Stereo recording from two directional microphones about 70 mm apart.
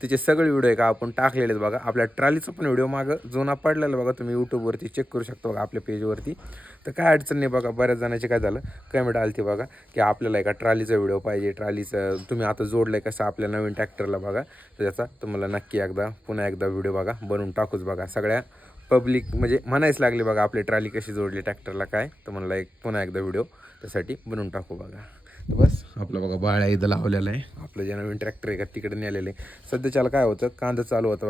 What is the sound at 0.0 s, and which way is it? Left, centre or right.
Speech, right.